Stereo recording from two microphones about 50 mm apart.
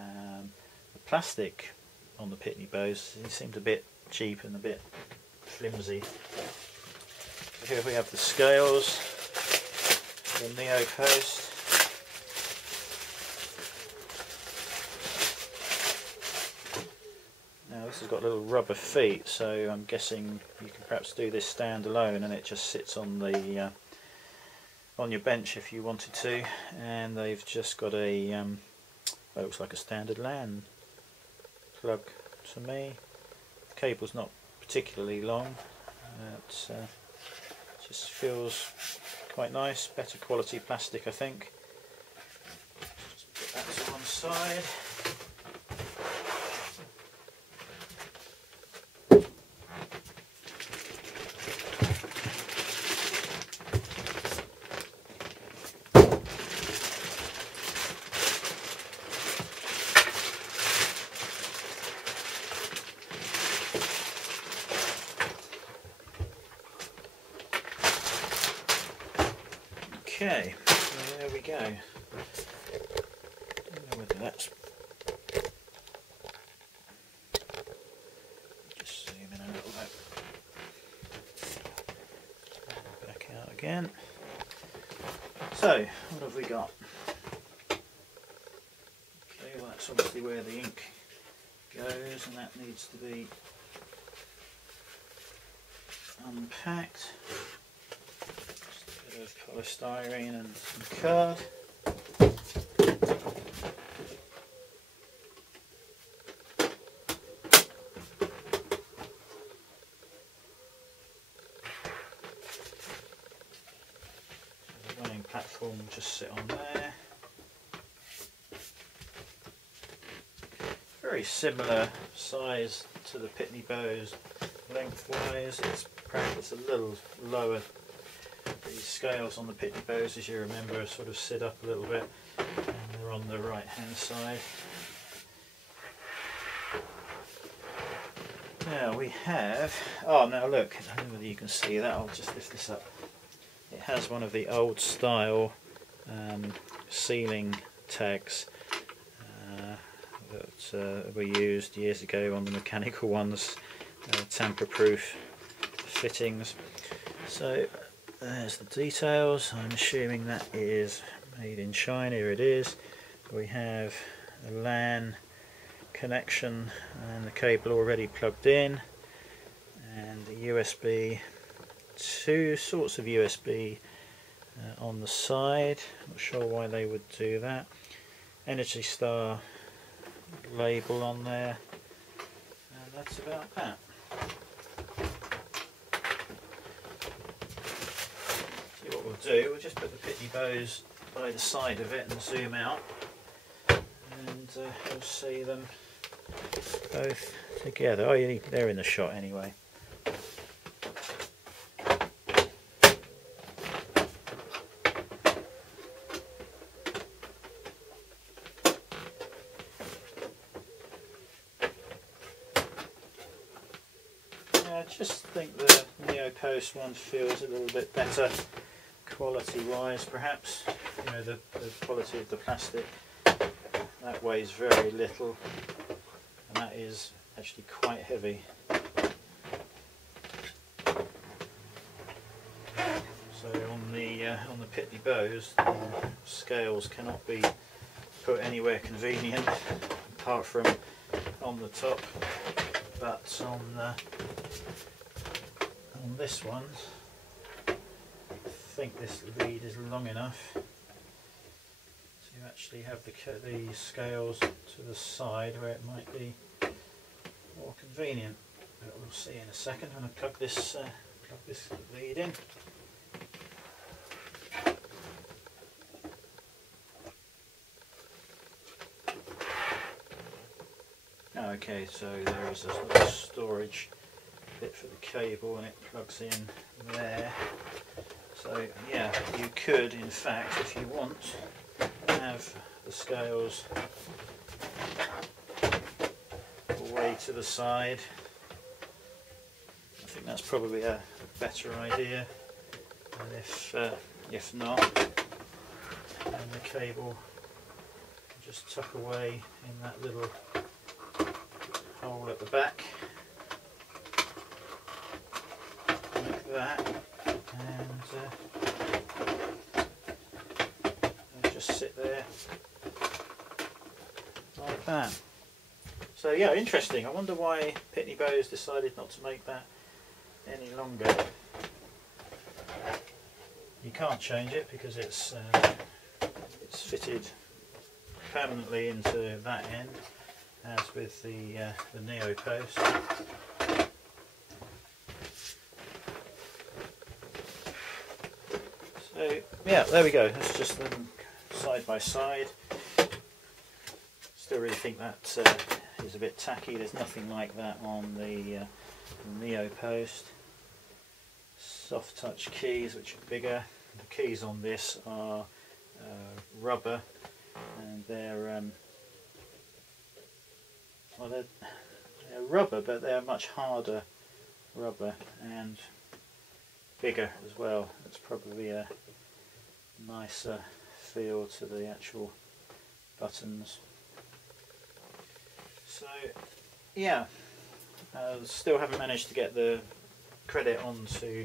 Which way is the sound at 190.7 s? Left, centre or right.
Centre.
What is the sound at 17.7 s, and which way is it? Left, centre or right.
Speech, centre.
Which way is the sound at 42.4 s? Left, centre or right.
Centre.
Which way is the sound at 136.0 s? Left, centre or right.
Centre.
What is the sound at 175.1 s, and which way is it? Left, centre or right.
Speech, centre.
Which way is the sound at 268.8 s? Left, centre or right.
Centre.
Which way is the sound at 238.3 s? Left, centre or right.
Centre.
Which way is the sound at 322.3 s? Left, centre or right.
Centre.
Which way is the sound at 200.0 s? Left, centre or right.
Centre.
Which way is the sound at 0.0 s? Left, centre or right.
Centre.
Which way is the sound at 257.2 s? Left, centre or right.
Centre.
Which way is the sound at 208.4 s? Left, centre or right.
Centre.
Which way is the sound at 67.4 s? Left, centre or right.
Centre.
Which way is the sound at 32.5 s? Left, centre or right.
Centre.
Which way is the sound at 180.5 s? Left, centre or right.
Centre.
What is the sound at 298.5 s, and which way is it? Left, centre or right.
Speech, centre.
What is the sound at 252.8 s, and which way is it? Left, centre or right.
Speech, centre.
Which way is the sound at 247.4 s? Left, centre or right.
Centre.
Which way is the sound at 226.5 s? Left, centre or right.
Centre.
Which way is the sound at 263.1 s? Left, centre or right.
Centre.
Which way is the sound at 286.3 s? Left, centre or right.
Centre.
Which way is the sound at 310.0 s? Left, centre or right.
Centre.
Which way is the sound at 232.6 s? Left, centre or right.
Centre.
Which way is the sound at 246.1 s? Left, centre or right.
Centre.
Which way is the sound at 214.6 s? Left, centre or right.
Centre.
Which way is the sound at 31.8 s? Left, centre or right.
Centre.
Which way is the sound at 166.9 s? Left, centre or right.
Centre.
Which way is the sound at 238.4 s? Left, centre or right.
Centre.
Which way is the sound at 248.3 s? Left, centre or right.
Centre.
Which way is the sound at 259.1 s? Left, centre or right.
Centre.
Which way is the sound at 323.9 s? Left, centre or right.
Centre.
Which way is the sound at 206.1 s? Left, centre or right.
Centre.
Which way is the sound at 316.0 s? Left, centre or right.
Centre.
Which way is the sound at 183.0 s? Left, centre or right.
Centre.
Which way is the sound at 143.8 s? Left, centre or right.
Centre.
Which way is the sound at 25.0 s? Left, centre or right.
Centre.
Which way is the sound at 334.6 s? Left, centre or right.
Centre.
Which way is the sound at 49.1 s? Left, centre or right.
Centre.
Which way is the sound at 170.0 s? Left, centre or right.
Centre.